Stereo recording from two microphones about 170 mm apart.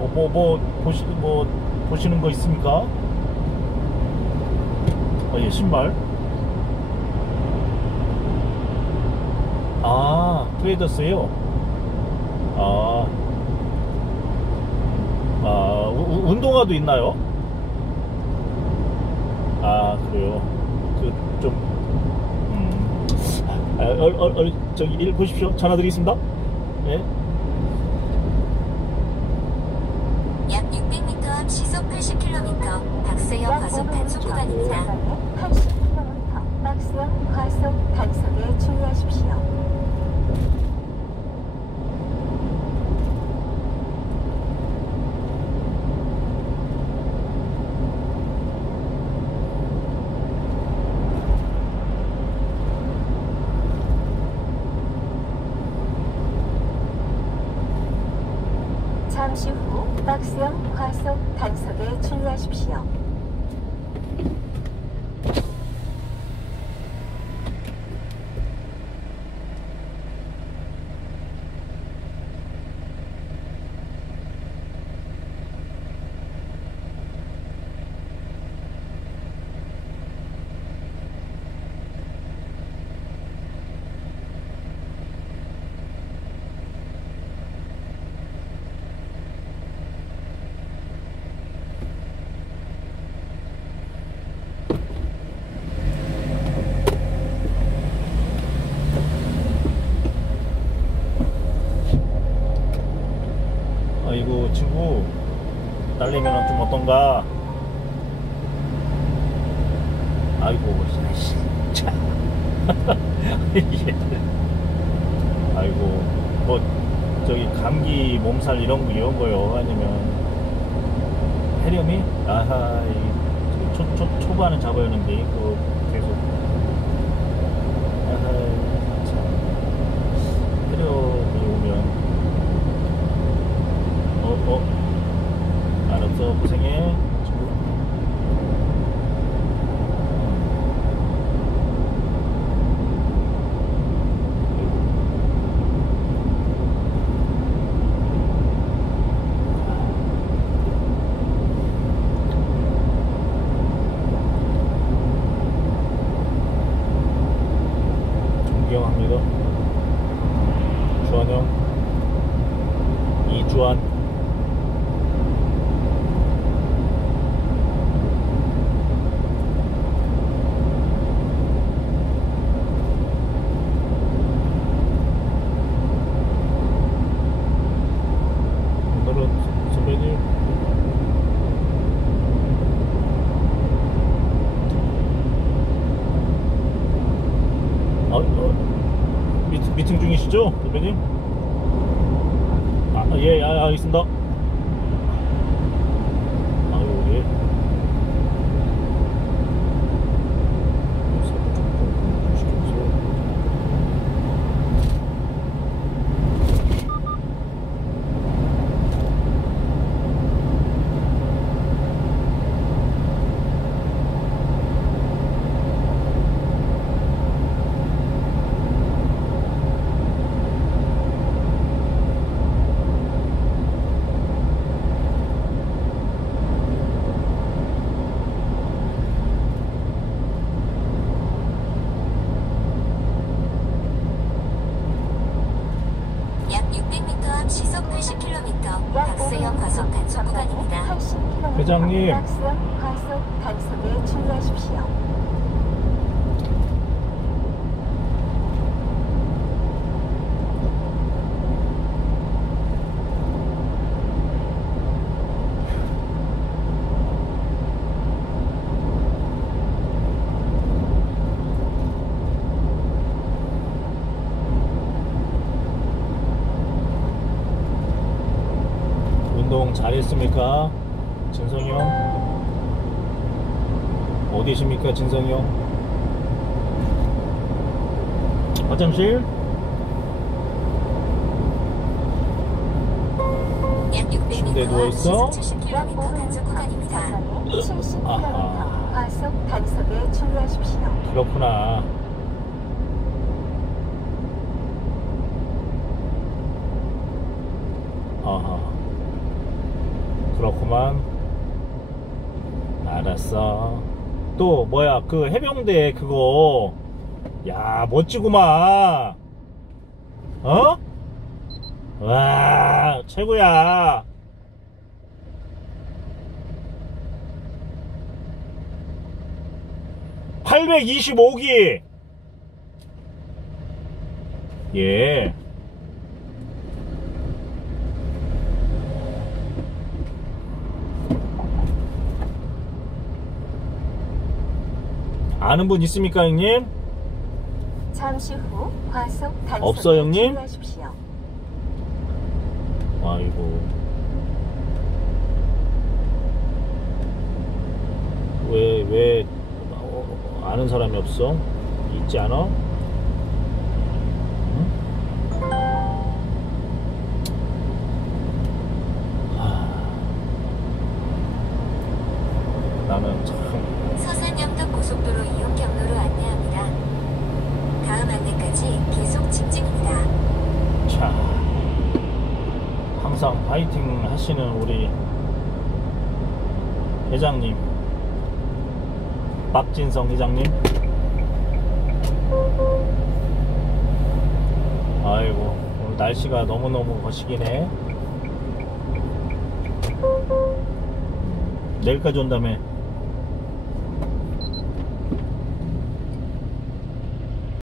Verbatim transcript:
뭐, 뭐, 보시, 뭐, 보시는 거 있습니까? 어, 예, 신발. 아, 트레이더스요? 아, 아, 우, 운동화도 있나요? 아, 그래요. 그, 좀, 음, 아, 얼, 얼, 얼, 저기, 일 보십시오. 전화 드리겠습니다. 네. 약 육백 미터 앞 시속 팔십 킬로미터 박세영 과속 단속 구간입니다. 팔십 킬로미터 박세영 과속 단속에 주의하십시오. 잠시 후 박스형 과속 단속에 주의하십시오. 이거 친구 날리면 좀 어떤가? 아이고 진짜 아이고 뭐 저기 감기 몸살 이런 거 이런 거요? 아니면 폐렴이? 아하 이 초, 초, 초반은 잡아였는데 그 계속 아하 참 폐렴이 오면 어? 알았어 고생해. 존경합니다. 주한 형 이주한 미팅 중이시죠, 대표님? 아, 예, 아, 알겠습니다. 아유, 예. 시속 팔십 킬로미터 박스형 과속 단속 구간입니다. 회장님, 박스형 과속 단속에 주의하십시오. 운동 잘했습니까? 진성이 형? 어디십니까 진성이 형? 화장실? 침대에 누워있어? 칠십 킬로미터 단속 구간입니다. 칠십 킬로미터 과속 단속에 주의하십시오. 그렇구나. 아하, 그렇구만. 알았어. 또 뭐야, 그 해병대 그거, 야 멋지구만. 어? 와 최고야. 팔백이십오 기. 예. 아는 분 있습니까 형님? 잠시 후 과속 단속 없어 형님? 주의하십시오. 아이고, 왜 왜 어, 아는 사람이 없어? 있지 않아? 응? 하... 나는 참 서산영덕 고속도로 이용 경로로 안내합니다. 다음 안내까지 계속 직진입니다. 자, 항상 파이팅 하시는 우리 회장님, 박진성 회장님. 아이고, 오늘 날씨가 너무너무 거시기네. 내일까지 온다며.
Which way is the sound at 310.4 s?
40° left (ahead or behind).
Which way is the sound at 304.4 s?
35° left (ahead or behind).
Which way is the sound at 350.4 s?
25° left (ahead or behind).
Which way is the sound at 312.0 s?
40° left (ahead or behind).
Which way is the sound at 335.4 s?
35° left (ahead or behind).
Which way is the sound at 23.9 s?
35° left (ahead or behind).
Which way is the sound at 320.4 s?
40° left (ahead or behind).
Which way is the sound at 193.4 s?
35° left (ahead or behind).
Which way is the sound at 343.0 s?
25° left (ahead or behind).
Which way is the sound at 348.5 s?
25° left (ahead or behind).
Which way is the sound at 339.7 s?
25° left (ahead or behind).